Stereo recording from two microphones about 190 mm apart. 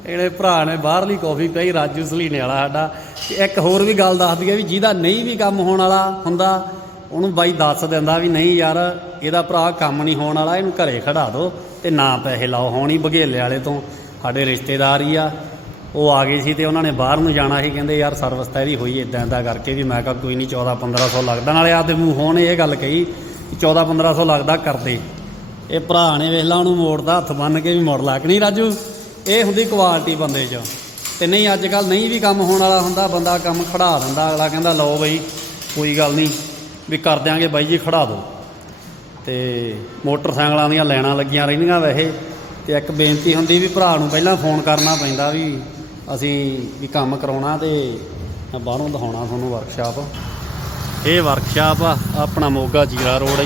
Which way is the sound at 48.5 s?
30° left (ahead or behind).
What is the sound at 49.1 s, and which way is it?
A man's voice, 15° left (ahead or behind).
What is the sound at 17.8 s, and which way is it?
A man's voice, 15° left (ahead or behind).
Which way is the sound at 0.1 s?
10° left (ahead or behind).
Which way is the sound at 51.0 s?
10° right (ahead or behind).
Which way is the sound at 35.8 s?
10° left (ahead or behind).